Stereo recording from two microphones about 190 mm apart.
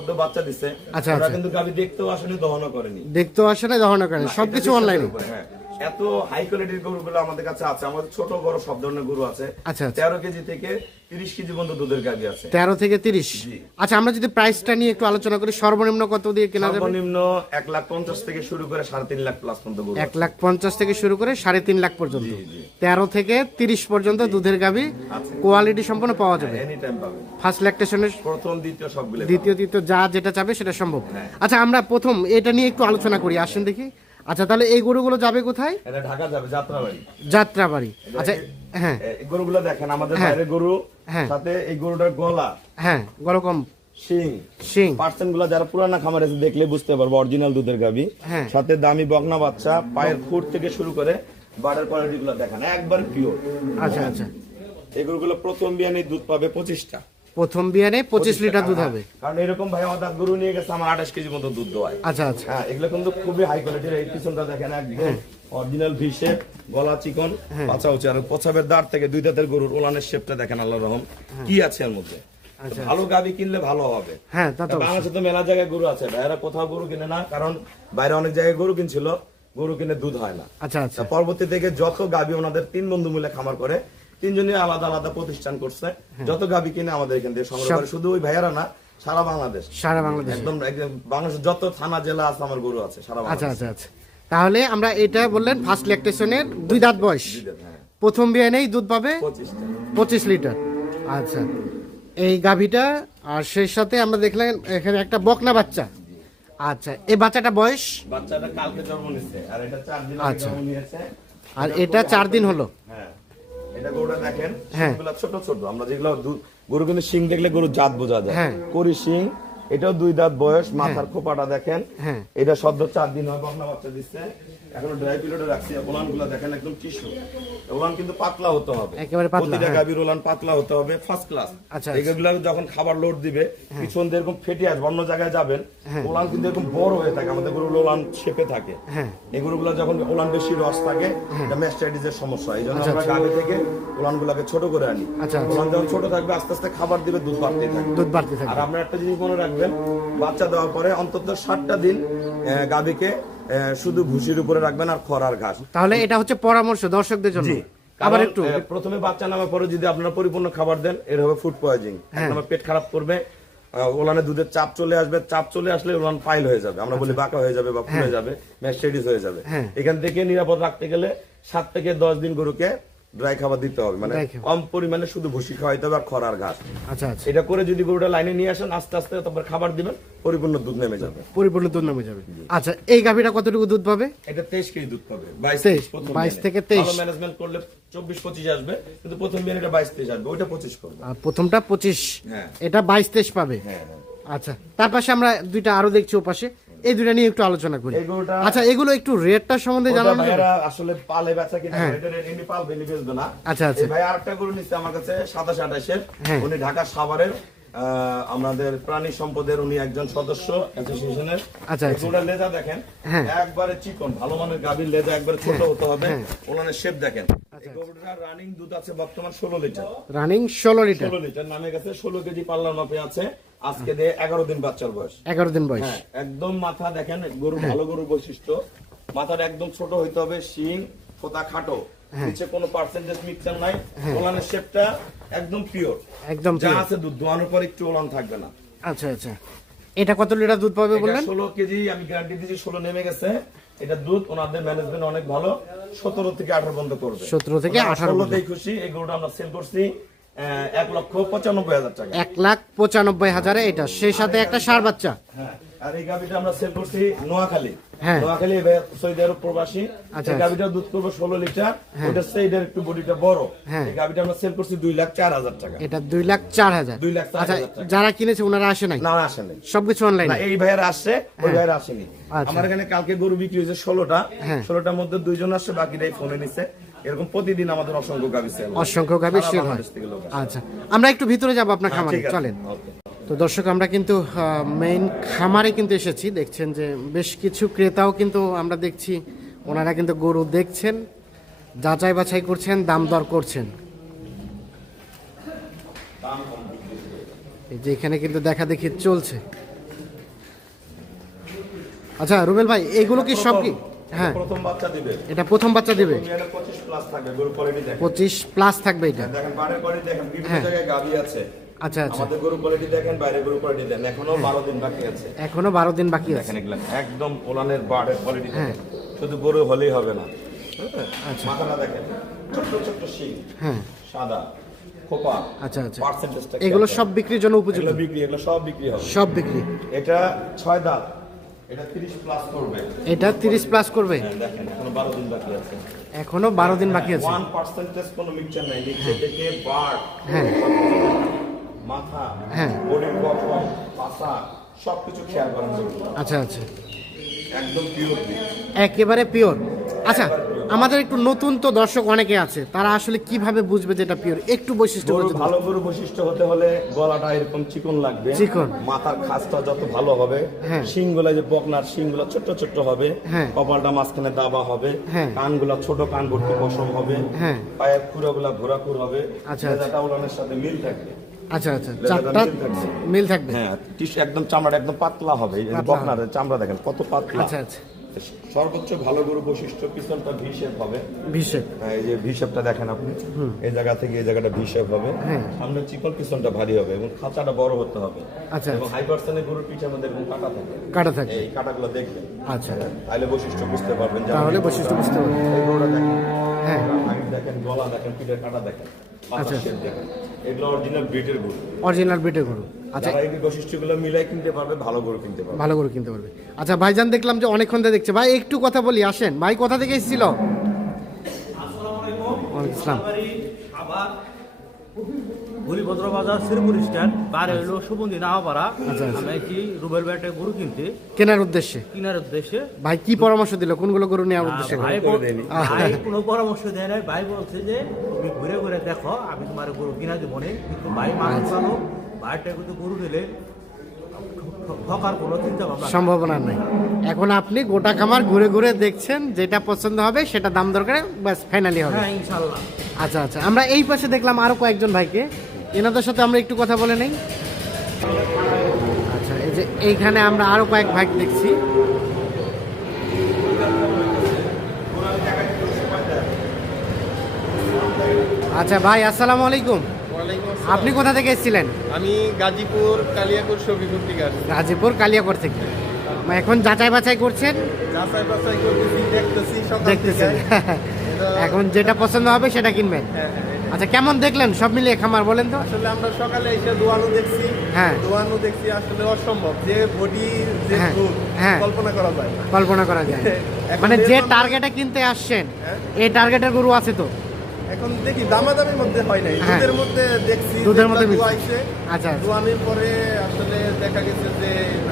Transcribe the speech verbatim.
বাচ্চা দিছে। আচ্ছা আচ্ছা, কিন্তু গাবি দেখতেও আসেনি, দহনও করেনি, দেখতেও আসেনি, দহনও করেনি, সবকিছু অনলাইনে। হ্যাঁ, এত হাই কোয়ালিটির গরুগুলো আমাদের কাছে আছে। আমাদের ছোট বড় সব ধরনের গরু আছে। আচ্ছা, তেরো কেজি থেকে তিরিশ কেজি পর্যন্ত দুধের গাবি আছে। তেরো থেকে তিরিশ। আচ্ছা, আমরা যদি প্রাইসটা নিয়ে একটু আলোচনা করি, সর্বনিম্ন কত দিয়ে কেনা যাবে? সর্বনিম্ন এক লাখ পঞ্চাশ থেকে শুরু করে সাড়ে তিন লাখ প্লাস পর্যন্ত গরু। এক লাখ পঞ্চাশ থেকে শুরু করে সাড়ে তিন লাখ পর্যন্ত, তেরো থেকে তিরিশ পর্যন্ত দুধের গাবি কোয়ালিটি সম্পন্ন পাওয়া যাবে। এনি টাইম পাবেন। ফার্স্ট ল্যাকটেশনের প্রথম দ্বিতীয় সবগুলো, দ্বিতীয় তৃতীয় যা যেটা চাবে সেটা সম্ভব। আচ্ছা, আমরা প্রথম এটা নিয়ে একটু আলোচনা করি, আসেন দেখি। আচ্ছা, তাহলে এই গরুগুলো যাবে কোথায়? এটা ঢাকা যাবে, যাত্রাবাড়ি। যাত্রাবাড়ি। আচ্ছা, হ্যাঁ, এই গরুগুলো দেখেন, আমাদের বাইরে গরু, সাথে এই গরুটার গলা, হ্যাঁ, গলা কম, শিং শিং পার্সেন্টগুলো যারা পুরানা খামারে আছে দেখলে বুঝতে পারবে অরিজিনাল দুধের গাবি। সাথে দামি বকনা বাচ্চা, পায়ের ফুট থেকে শুরু করে বাটার কোয়ালিটিগুলো দেখেন একবার পিওর। আচ্ছা আচ্ছা, এই গরুগুলো প্রথম বিয়ানে দুধ পাবে পঁচিশটা। প্রথম বিয়ানে পঁচিশ লিটার দুধ হবে। কারণ এরকম ভাই আমাদের গরু নিয়ে গেছে আমার আঠাশ কেজি মতো দুধ দেওয়ায়। আচ্ছা আচ্ছা, হ্যাঁ, এগুলো কিন্তু খুবই হাই কোয়ালিটির। এই পিছনটা দেখেন একদম অরিজিনাল ভি শেপ, গলা চিকন, পাছা উঁচু, আর পছাবের দাঁড় থেকে দুই দাঁতের গরুর ওলানের শেপটা দেখেন আল্লাহর রহম কি আছে এর মধ্যে। ভালো গাবি কিনলে ভালো হবে। হ্যাঁ, বাংলাদেশে তো মেলা জায়গায় গরু আছে, ভাইরা কোথাও গরু কিনে না, কারণ বাইরে অনেক জায়গায় গরু কিনছিল, গরু কিনে দুধ হয় না। আচ্ছা আচ্ছা, পরবর্তী থেকে যত গাবি ওনাদের তিন বন্ধু মিলে খামার করে, তিনজনই আলাদা আলাদা প্রতিষ্ঠান করছে, যত গাবি কিনে আমাদের এখান থেকে সংগ্রহ করে। শুধু ওই ভাইয়ারা না, সারা বাংলাদেশ, সারা বাংলাদেশ একদম বাংলাদেশের যত থানা জেলা আছে আমার গরু আছে সারা বাংলাদেশ। আচ্ছা আচ্ছা, তাহলে আমরা এটা বললেন ফার্স্ট ল্যাকটেশনের দুই দাঁত বয়স, প্রথম বিয়ানেই দুধ পাবে পঁচিশ লিটার। আচ্ছা, এই গাভিটা, আর সেই সাথে আমরা দেখলাম এখানে একটা বকনা বাচ্চা। আচ্ছা, এই বাচ্চাটা বয়স? বাচ্চাটা কালকে জন্ম নিয়েছে, আর এটা চার দিন আগে জন্ম নিয়েছে, আর এটা চার দিন হলো। হ্যাঁ, এটা গরুটা দেখেন, শিংগুলো ছোট ছোট। আমরা যেগুলো গরু কিন্তু শিং দেখলে গরু জাত বোঝা যায়। হ্যাঁ, করি শিং, এটাও দুই দাঁত বয়স। মাথার খোপাটা দেখেন, এটা সদ্য চার দিন হয়, বকনা বাচ্চা দিচ্ছে, এখনো ড্রাই পিরিয়ডে রাখছি। ওলানগুলো দেখেন একদম টিস্যু, ওলান কিন্তু পাতলা হতে হবে, একেবারে পাতলা। প্রতিটা গাভীর ওলান পাতলা হতে হবে, ফার্স্ট ক্লাস। এগুলো যখন খাবার লোড দিবে পিছন দিয়ে এরকম ফেটে আসবে, অন্য জায়গায় যাবেন ওলান কিন্তু এরকম বড় হয়ে থাকে, আমাদের গরুগুলো ওলান শেপে থাকে। এই গরুগুলো যখন ওলান বেশি রস থাকে, এটা ম্যাস্টাইটিসের সমস্যা, এই জন্য আমরা গাভী থেকে ওলানগুলোকে ছোট করে আনি। ওলান যখন ছোট থাকবে আস্তে আস্তে খাবার দিবে, দুধ বাড়তে থাকবে, দুধ বাড়তে থাকবে। আর আপনারা একটা জিনিস মনে রাখবেন, বাচ্চা দেওয়ার পরে অন্তত ষাটটা দিন গাভীকে শুধু ভুসির উপরে রাখবেন আর খড়ার ঘাস। তাহলে এটা হচ্ছে পরামর্শ দর্শকদের জন্য। আবার একটু প্রথমে বাচ্চা নামার পরে যদি আপনারা পরিপূর্ণ খাবার দেন, এর হবে ফুড পয়জনিং, একদম পেট খারাপ করবে, ওলানে দুধের চাপ চলে আসবে, চাপ চলে আসলে ওলান পাইল হয়ে যাবে, আমরা বলি বাঁকা হয়ে যাবে বা ফুলে যাবে, ম্যাস্টাইটিস হয়ে যাবে। এখান থেকে নিরাপদ রাখতে গেলে সাত থেকে দশ দিন গরুকে ড্রাই খাবার দিতে হবে, মানে কম পরিমাণে শুধু ভুসি খাওয়াইতে হবে আর খড়ার ঘাস। আচ্ছা, এটা করে যদি গরুটা লাইনে নিয়ে আসেন, আস্তে আস্তে তারপর খাবার দিবেন, পরিপূর্ণ দুধ নেমে যাবে, পরিপূর্ণ দুধ নেমে যাবে। আচ্ছা, এই গাভীটা কতটুকু দুধ পাবে? এটা তেইশ কেজি দুধ পাবে, বাইশ থেকে তেইশ। ভালো ম্যানেজমেন্ট করলে চব্বিশ পঁচিশ আসবে, কিন্তু প্রথম দিন এটা বাইশ তেইশ আসবে, ওইটা পঁচিশ করবে। আর প্রথমটা পঁচিশ, এটা বাইশ তেইশ পাবে। হ্যাঁ, আচ্ছা, তার পাশে আমরা দুইটা আরো দেখছি ও পাশে, এই দুইটা নিয়ে একটু আলোচনা করি। আচ্ছা, এগুলো একটু রেটটা সম্বন্ধে জানান। ভাইরা আসলে পালে বেচা কিনা, এটা এমনি পাল বেলি বেচবে না। আচ্ছা আচ্ছা, ভাই আরেকটা গরু নিছে আমার কাছে সাতাশ আঠাশ এর, উনি ঢাকা সাভারের আমাদের প্রাণী সম্পদের উনি একজন সদস্য অ্যাসোসিয়েশনের। আচ্ছা, গরুটার লেজা দেখেন একবারে চিকন, ভালো মানের গাভীর লেজা, একবারে ছোট হতে হবে, ওনার শেপ দেখেন। গরুটার রানিং দুধ আছে বর্তমান ষোলো লিটার, রানিং ষোলো লিটার, ষোলো লিটার নামে গেছে, ষোলো কেজি পাল্লার মাপে আছে। আজকে দিয়ে এগারো দিন বাচ্চার বয়স, এগারো দিন বয়স। একদম মাথা দেখেন, গরু ভালো গরুর বৈশিষ্ট্য, মাথাটা একদম ছোট হইতে হবে, শিং ফোঁতা খাটো, নিচে কোনো পার্সেন্টেজ মিক্সচার নাই, ওলানের শেপটা একদম পিওর, একদম যা আছে দুধ দোয়ানোর পর একটু ওলান থাকবে না। আচ্ছা আচ্ছা, এটা কত লিটার দুধ পাবে বললেন? ষোলো কেজি, আমি গ্যারান্টি দিচ্ছি ষোলো নেমে গেছে। এটা দুধ ওনাদের ম্যানেজমেন্ট অনেক ভালো, সতেরো থেকে আঠারো পর্যন্ত করবে, সতেরো থেকে আঠারো। ষোলোতেই খুশি, এই গরুটা আমরা সেল করছি এক লক্ষ পঁচানব্বই হাজার টাকা। এক লাখ পঁচানব্বই হাজারে এটা, সেই সাথে একটা ষাঁড় বাচ্চা। হ্যাঁ, আর এই গাভীটা আমরা সেল করছি নোয়াখালী। হ্যাঁ, নোয়াখালী সৌদি আরব প্রবাসী। এই গাভীটা দুধ করবে ষোলো লিটার। এটা সেইটার একটু বডিটা বড়। এই গাভীটা আমরা সেল করছি দুই লাখ চার হাজার টাকা। এটা দুই লাখ চার হাজার। দুই লাখ চার হাজার। আচ্ছা, যারা কিনেছে ওনারা আসে নাই? না, আসে নাই, সবকিছু অনলাইন। না, এই ভাইয়ের আসছে, ওই ভাইয়ের আসেনি। আমার এখানে কালকে গরু বিক্রি হয়েছে ষোলোটা। ষোলোটার মধ্যে দুইজন আসছে, বাকিটাই ফোনে নিছে। এরকম প্রতিদিন আমাদের অসংখ্য গাভী সেল হয়, অসংখ্য গাভী সেল হয়। আচ্ছা, আমরা একটু ভিতরে যাব আপনার খামারে, চলেন। তো দর্শক, আমরা কিন্তু মেইন খামারে কিন্তু এসেছি। দেখছেন যে বেশ কিছু ক্রেতাও কিন্তু আমরা দেখছি, ওনারা কিন্তু গরু দেখছেন, যাচাই বাছাই করছেন, দাম দর করছেন। এই যে এখানে কিন্তু দেখা দেখি চলছে। আচ্ছা রুবেল ভাই, এগুলো কি সব কি? হ্যাঁ, প্রথম বাচ্চা দিবে। এটা প্রথম বাচ্চা দিবে। এটা পঁচিশ প্লাস থাকবে, গরু কোয়ালিটি দেখেন। পঁচিশ প্লাস থাকবে এটা। দেখেন বাড়ির কোয়ালিটি দেখেন, বিভিন্ন জায়গায় গাভী আছে। আচ্ছা আচ্ছা, আমাদের গরু কোয়ালিটি দেখেন, বাইরে গরু কোয়ালিটি দেখেন। এখনো বারো দিন বাকি আছে। এখনো বারো দিন বাকি আছে। দেখেন এগুলা একদম ওলানের বাড়ের কোয়ালিটি দেখেন। শুধু গরু হলেই হবে না। আচ্ছা, মাথাটা দেখেন, ছোট ছোট শিং। হ্যাঁ, সাদা খোপা। আচ্ছা আচ্ছা, পার্সেন্টেজটা এগুলো সব বিক্রির জন্য উপযুক্ত। এগুলো বিক্রি, এগুলো সব বিক্রি হবে, সব বিক্রি। এটা ছয় দাঁত। এটা তিরিশ প্লাস করবে। এটা তিরিশ প্লাস করবে। দেখেন এখনো বারো দিন বাকি আছে। এখনো বারো দিন বাকি আছে। এক পার্সেন্টেজ কোনো মিক্সচার নাই। নিচে থেকে বাট, হ্যাঁ, মাথা, হ্যাঁ, বডির গঠন, পাছা সবকিছু খেয়াল করেন। আচ্ছা আচ্ছা, একদম পিওর, একেবারে পিওর। আচ্ছা, আমাদের একটু নতুন তো দর্শক অনেকে আছে, তারা আসলে কিভাবে বুঝবে যেটা পিওর? একটু বৈশিষ্ট্য বলতে। ভালো গরু বৈশিষ্ট্য হতে হলে গলাটা এরকম চিকন লাগবে, চিকন। মাথার খাসটা যত ভালো হবে, শিংগুলা যে বকনার শিংগুলা ছোট ছোট হবে, কপালটা মাঝখানে দাবা হবে, কানগুলা ছোট, কান ভর্তি পশম হবে, পায়ের খুরাগুলা ঘোরাকুর হবে। আচ্ছা, এটা ওলানের সাথে মিল থাকবে। আচ্ছা আচ্ছা, চারটা মিল থাকবে। হ্যাঁ, টিস্যু একদম চামড়া একদম পাতলা হবে। এই যে বকনার চামড়া দেখেন কত পাতলা। আচ্ছা আচ্ছা, সর্বোচ্চ ভালো গরু বৈশিষ্ট্য পিছনটা ভি শেপ হবে। ভি শেপ, হ্যাঁ, এই যে ভি শেপটা দেখেন আপনি, এই জায়গা থেকে এই জায়গাটা ভি শেপ হবে। সামনে চিকন, পিছনটা ভারী হবে এবং খাঁচাটা বড় হতে হবে। আচ্ছা, এবং হাই পার্সেন্টের গরুর পিঠের মধ্যে এরকম কাটা থাকে, কাটা থাকে। এই কাটাগুলো দেখবেন। আচ্ছা, তাহলে বৈশিষ্ট্য বুঝতে পারবেন। তাহলে বৈশিষ্ট্য বুঝতে পারবেন। এই গরুটা দেখেন, হ্যাঁ, হাইট দেখেন, গলা দেখেন, পিঠের কাটা দেখেন, পাতা শেপ দেখেন। এগুলো অরিজিনাল ব্রিডের গরু, অরিজিনাল ব্রিডের গরু। আচ্ছা, এই বৈশিষ্ট্যগুলো মিলাই কিনতে পারবে, ভালো গরু কিনতে পারবে, ভালো গরু কিনতে পারবে। আচ্ছা ভাইজান, দেখলাম যে অনেকক্ষণ ধরে দেখছে। ভাই একটু কথা বলি, আসেন। ভাই কোথা থেকে এসেছিল? আসসালামু আলাইকুম। ওয়ালাইকুম আসসালাম। আবার গরিবদ্র বাজার শ্রীপুর স্ট্যান্ড, বারে হলো সুবন্ধি নাওপাড়া। আমরা কি রুবেল ভাইটা গরু কিনতে, কেনার উদ্দেশ্যে, কেনার উদ্দেশ্যে। ভাই কি পরামর্শ দিল কোনগুলো গরু নেওয়ার উদ্দেশ্যে? ভাই ভাই কোনো পরামর্শ দেয় নাই। ভাই বলছে যে তুমি ঘুরে ঘুরে দেখো, আমি তোমার গরু কিনা দেবো না। কিন্তু ভাই মানুষ ভালো, ভাইটা কিন্তু গরু দিলে ঠকার কোনো চিন্তা ভাবনা সম্ভাবনা নাই। এখন আপনি গোটা খামার ঘুরে ঘুরে দেখছেন, যেটা পছন্দ হবে সেটা দাম দরকারে বাস ফাইনালি হবে। হ্যাঁ, ইনশাআল্লাহ। আচ্ছা আচ্ছা, আমরা এই পাশে দেখলাম আরো কয়েকজন ভাইকে, এনাদের সাথে আমরা একটু কথা বলে নেই। আচ্ছা, এই যে এইখানে আমরা আরো কয়েক ভাই দেখছি। আচ্ছা ভাই, আসসালামু আলাইকুম। আপনি কোথা থেকে এসেছিলেন? আমি গাজীপুর কালিয়াকোট শফিপুর থেকে আসছি। গাজীপুর কালিয়াকোট থেকে। এখন যাচাই বাছাই করছেন? যাচাই বাছাই করতেছি, দেখতেছি, দেখতেছেন। এখন যেটা পছন্দ হবে সেটা কিনবেন। আচ্ছা, কেমন দেখলেন সব মিলিয়ে খামার বলেন তো? আসলে আমরা সকালে এসে দোয়ানো দেখছি। হ্যাঁ, দোয়ানো দেখছি, আসলে অসম্ভব যে বডি যে কল্পনা করা যায়, কল্পনা করা যায়। মানে যে টার্গেটে কিনতে আসছেন, এই টার্গেটের গরু আছে তো? এখন দেখি দামাদামির মধ্যে হয় নাই, দুধের মধ্যে দেখছি, দুধের মধ্যে আইছে। আচ্ছা, দোয়ানোর পরে আসলে দেখা গেছে যে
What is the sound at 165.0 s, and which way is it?
A man's voice, 15° left (ahead or behind).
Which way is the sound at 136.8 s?
15° left (ahead or behind).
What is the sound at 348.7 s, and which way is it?
A man's voice, 5° right (ahead or behind).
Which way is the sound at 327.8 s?
40° right (ahead or behind).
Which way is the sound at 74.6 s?
45° left (ahead or behind).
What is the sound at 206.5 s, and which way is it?
A man's voice, 15° left (ahead or behind).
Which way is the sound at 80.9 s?
20° left (ahead or behind).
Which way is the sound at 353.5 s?
Centre (ahead or behind).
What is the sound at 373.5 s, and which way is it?
A man's voice, 35° right (ahead or behind).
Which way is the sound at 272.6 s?
60° left (ahead or behind).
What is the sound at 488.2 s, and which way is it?
Speech, 15° left (ahead or behind).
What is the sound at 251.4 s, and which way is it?
A man's voice, 15° left (ahead or behind).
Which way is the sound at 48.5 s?
50° right (ahead or behind).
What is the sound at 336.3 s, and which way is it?
A man's voice, centre (ahead or behind).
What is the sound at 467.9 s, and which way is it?
Speech, 15° left (ahead or behind).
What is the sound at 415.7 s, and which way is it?
A man's voice, 10° left (ahead or behind).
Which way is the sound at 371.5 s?
Centre (ahead or behind).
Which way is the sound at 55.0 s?
35° right (ahead or behind).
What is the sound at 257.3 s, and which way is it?
A man's voice, 25° left (ahead or behind).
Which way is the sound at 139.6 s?
30° left (ahead or behind).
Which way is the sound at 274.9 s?
15° left (ahead or behind).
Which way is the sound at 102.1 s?
10° right (ahead or behind).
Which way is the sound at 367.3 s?
5° right (ahead or behind).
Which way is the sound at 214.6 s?
35° left (ahead or behind).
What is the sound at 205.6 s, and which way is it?
A man's voice, 15° left (ahead or behind).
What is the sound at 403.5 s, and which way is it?
A man's voice, 35° left (ahead or behind).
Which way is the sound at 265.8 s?
Centre (ahead or behind).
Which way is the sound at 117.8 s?
30° right (ahead or behind).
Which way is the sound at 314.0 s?
30° right (ahead or behind).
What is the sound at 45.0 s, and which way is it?
A man's voice, 25° right (ahead or behind).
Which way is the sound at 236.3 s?
5° right (ahead or behind).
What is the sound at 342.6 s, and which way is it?
A man's voice, 5° right (ahead or behind).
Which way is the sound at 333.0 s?
Centre (ahead or behind).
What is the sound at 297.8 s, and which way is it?
Speech, centre (ahead or behind).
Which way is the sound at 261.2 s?
20° left (ahead or behind).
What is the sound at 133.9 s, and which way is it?
Speech, 35° left (ahead or behind).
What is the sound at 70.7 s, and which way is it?
A man's voice, 65° left (ahead or behind).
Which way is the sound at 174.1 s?
Centre (ahead or behind).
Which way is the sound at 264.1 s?
30° left (ahead or behind).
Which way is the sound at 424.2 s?
Centre (ahead or behind).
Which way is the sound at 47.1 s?
40° right (ahead or behind).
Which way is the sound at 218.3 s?
60° left (ahead or behind).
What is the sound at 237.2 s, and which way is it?
A man's voice, 65° left (ahead or behind).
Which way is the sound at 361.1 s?
30° right (ahead or behind).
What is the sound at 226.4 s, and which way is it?
Speech, 25° left (ahead or behind).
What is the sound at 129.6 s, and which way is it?
A man's voice, 45° left (ahead or behind).